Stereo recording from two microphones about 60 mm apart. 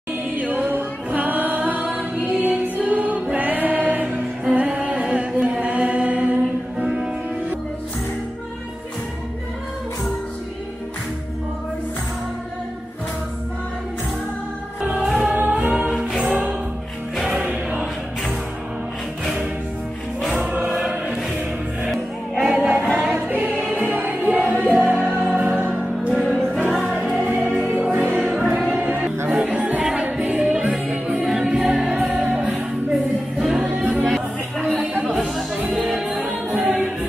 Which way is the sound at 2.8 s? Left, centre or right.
Right.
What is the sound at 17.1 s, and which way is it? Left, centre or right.
Music, centre.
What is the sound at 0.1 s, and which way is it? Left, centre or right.
Music, right.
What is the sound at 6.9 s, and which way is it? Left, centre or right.
Music, centre.